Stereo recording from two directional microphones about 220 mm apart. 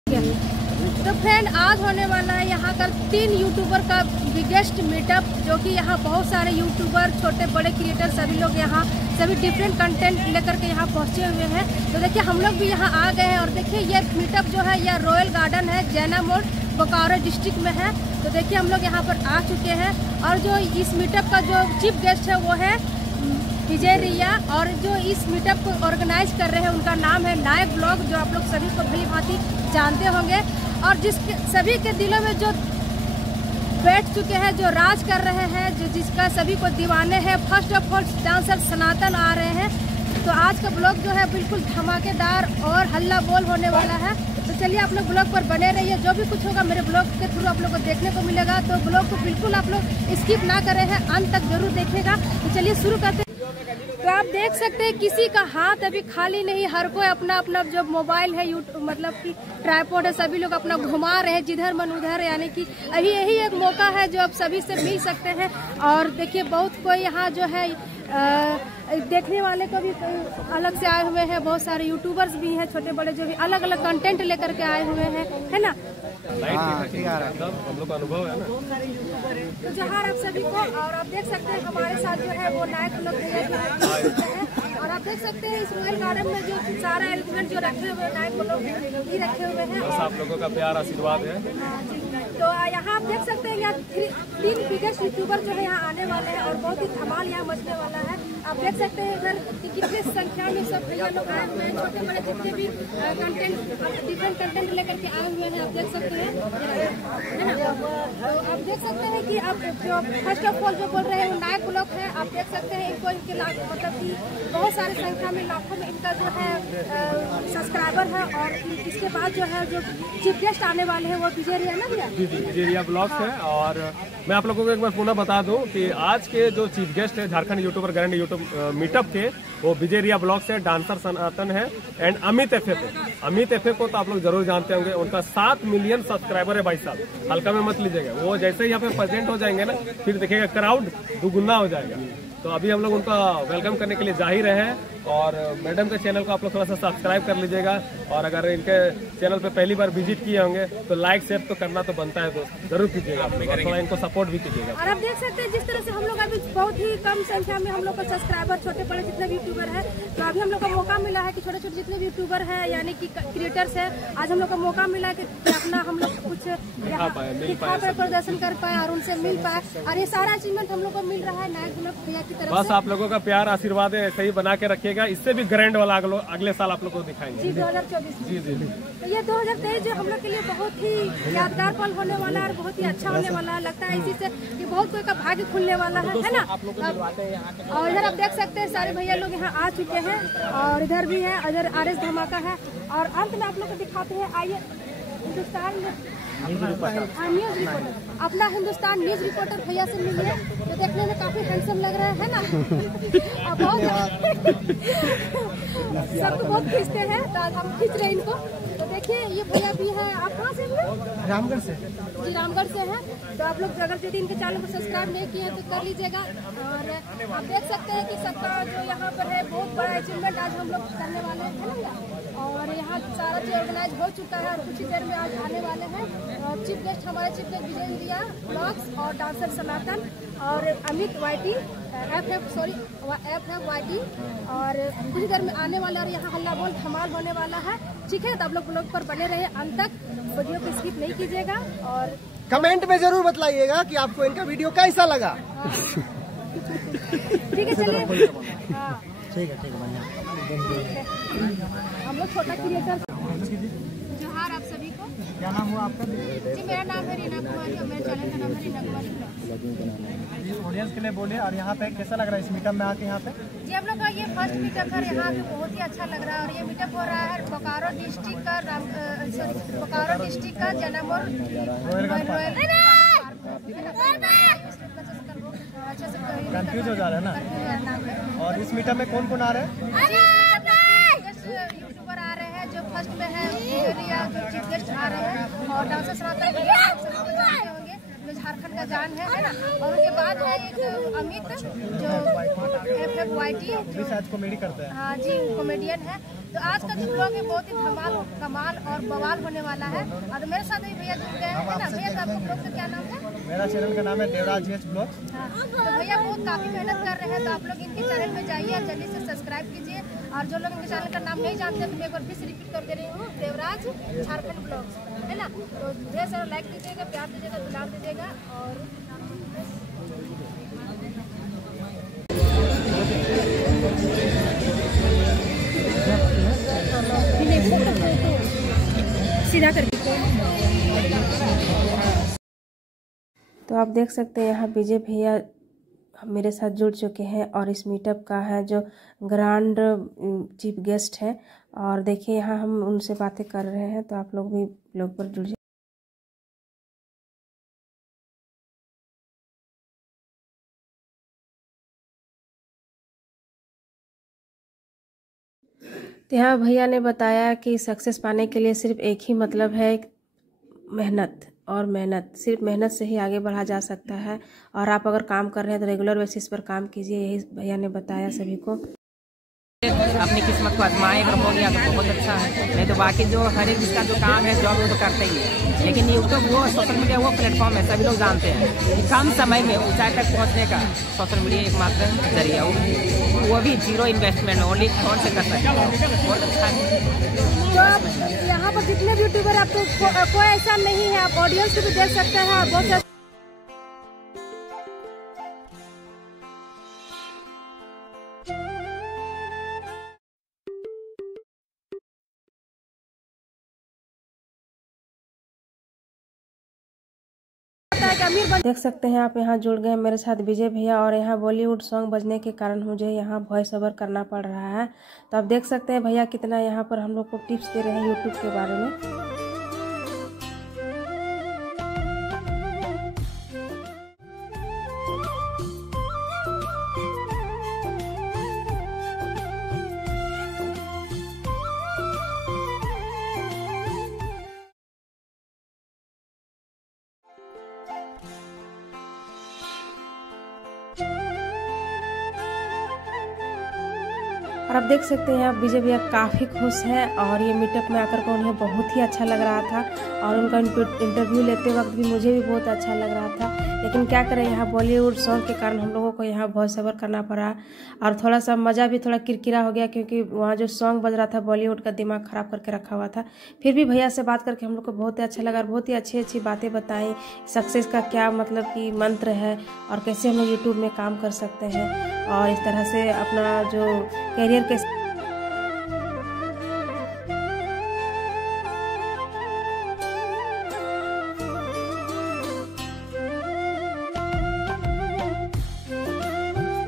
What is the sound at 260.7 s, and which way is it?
Speech, 10° left (ahead or behind).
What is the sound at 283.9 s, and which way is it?
Speech, 5° left (ahead or behind).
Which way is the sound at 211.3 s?
5° right (ahead or behind).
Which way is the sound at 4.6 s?
Centre (ahead or behind).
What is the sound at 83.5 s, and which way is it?
Speech, 45° right (ahead or behind).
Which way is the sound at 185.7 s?
10° left (ahead or behind).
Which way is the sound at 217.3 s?
20° left (ahead or behind).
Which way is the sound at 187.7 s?
Centre (ahead or behind).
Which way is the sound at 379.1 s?
5° right (ahead or behind).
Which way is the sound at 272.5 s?
40° right (ahead or behind).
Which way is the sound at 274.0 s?
40° right (ahead or behind).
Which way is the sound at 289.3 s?
45° right (ahead or behind).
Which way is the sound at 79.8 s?
10° left (ahead or behind).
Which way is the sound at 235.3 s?
15° left (ahead or behind).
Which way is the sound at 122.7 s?
10° right (ahead or behind).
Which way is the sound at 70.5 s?
10° left (ahead or behind).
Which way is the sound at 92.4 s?
10° left (ahead or behind).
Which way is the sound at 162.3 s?
10° left (ahead or behind).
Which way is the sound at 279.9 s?
40° right (ahead or behind).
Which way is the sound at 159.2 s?
10° left (ahead or behind).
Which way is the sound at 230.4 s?
10° left (ahead or behind).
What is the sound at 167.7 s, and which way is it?
Speech, 10° left (ahead or behind).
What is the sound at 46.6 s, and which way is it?
Speech, 5° left (ahead or behind).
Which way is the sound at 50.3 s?
Centre (ahead or behind).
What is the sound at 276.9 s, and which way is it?
Speech, 10° left (ahead or behind).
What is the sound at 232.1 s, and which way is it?
Speech, 20° left (ahead or behind).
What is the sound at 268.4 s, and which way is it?
Speech, 5° left (ahead or behind).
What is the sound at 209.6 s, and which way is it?
Speech, 15° left (ahead or behind).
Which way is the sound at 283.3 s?
40° right (ahead or behind).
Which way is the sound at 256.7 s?
Centre (ahead or behind).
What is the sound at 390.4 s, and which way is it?
Speech, 10° left (ahead or behind).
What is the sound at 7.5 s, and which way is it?
Speech, centre (ahead or behind).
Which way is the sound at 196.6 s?
5° left (ahead or behind).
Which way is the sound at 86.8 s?
5° right (ahead or behind).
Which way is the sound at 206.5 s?
10° left (ahead or behind).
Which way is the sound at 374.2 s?
10° right (ahead or behind).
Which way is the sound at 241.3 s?
5° left (ahead or behind).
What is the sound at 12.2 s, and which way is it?
Speech, centre (ahead or behind).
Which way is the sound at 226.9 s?
15° left (ahead or behind).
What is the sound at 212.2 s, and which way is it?
Speech, 20° left (ahead or behind).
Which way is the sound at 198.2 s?
15° left (ahead or behind).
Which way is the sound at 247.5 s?
10° left (ahead or behind).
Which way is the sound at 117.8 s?
10° left (ahead or behind).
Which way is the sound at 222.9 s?
20° left (ahead or behind).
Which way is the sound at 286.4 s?
50° right (ahead or behind).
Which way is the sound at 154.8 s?
10° left (ahead or behind).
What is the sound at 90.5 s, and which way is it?
A woman's voice, centre (ahead or behind).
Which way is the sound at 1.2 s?
Centre (ahead or behind).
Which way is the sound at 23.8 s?
Centre (ahead or behind).